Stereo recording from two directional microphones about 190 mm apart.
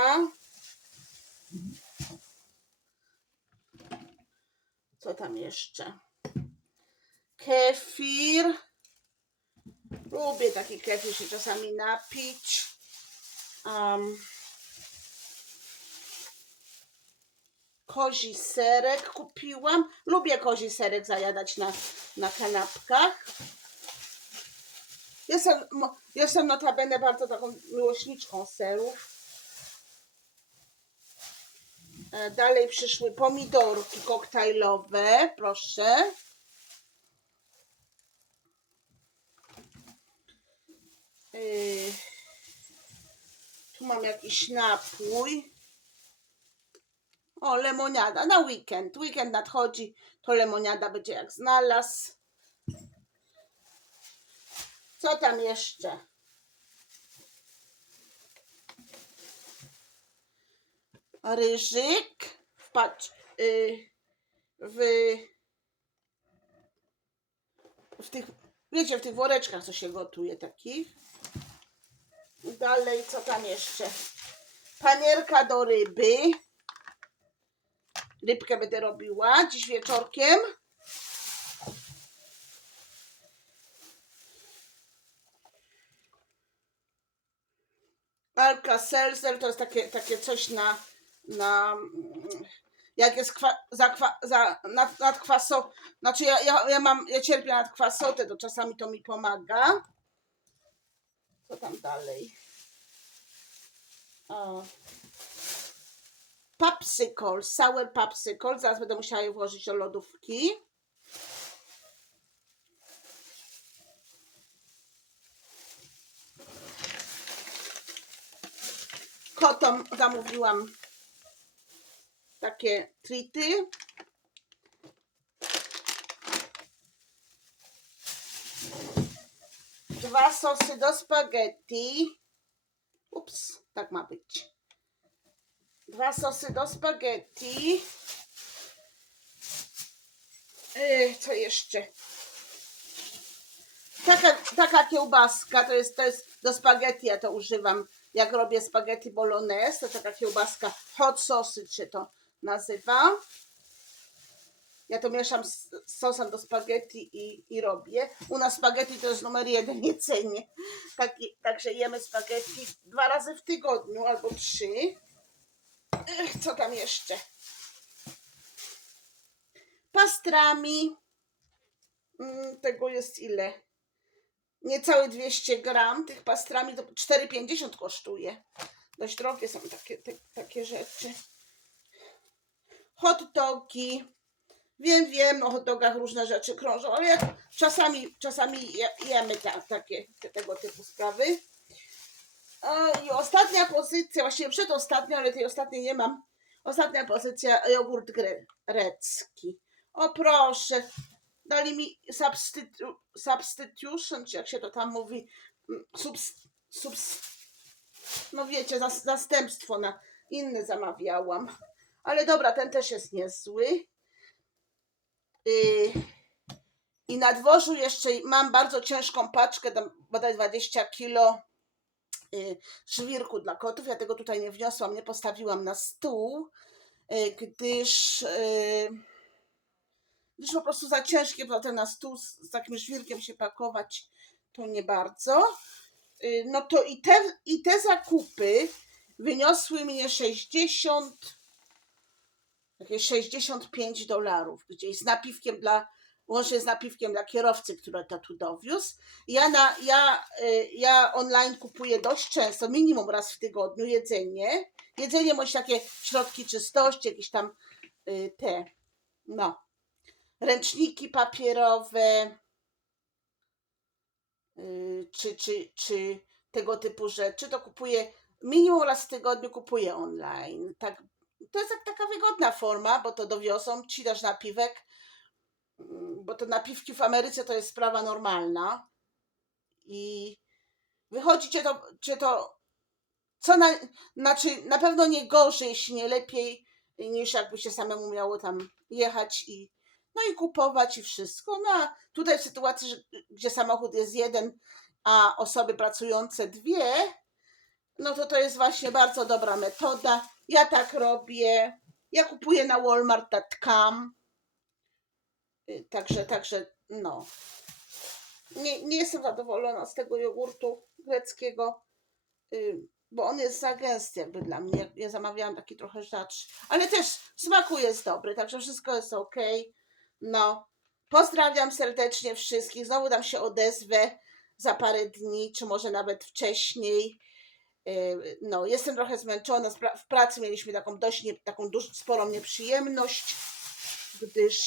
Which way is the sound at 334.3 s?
50° right (ahead or behind).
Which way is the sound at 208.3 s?
35° right (ahead or behind).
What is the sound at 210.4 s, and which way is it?
A woman's voice, 25° right (ahead or behind).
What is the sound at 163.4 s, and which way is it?
Speech, 30° right (ahead or behind).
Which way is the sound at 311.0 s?
30° right (ahead or behind).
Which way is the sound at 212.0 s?
15° right (ahead or behind).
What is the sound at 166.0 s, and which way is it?
Speech, 30° right (ahead or behind).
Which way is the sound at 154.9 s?
25° right (ahead or behind).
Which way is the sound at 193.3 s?
35° right (ahead or behind).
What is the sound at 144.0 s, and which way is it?
Speech, 30° right (ahead or behind).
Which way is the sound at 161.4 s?
5° right (ahead or behind).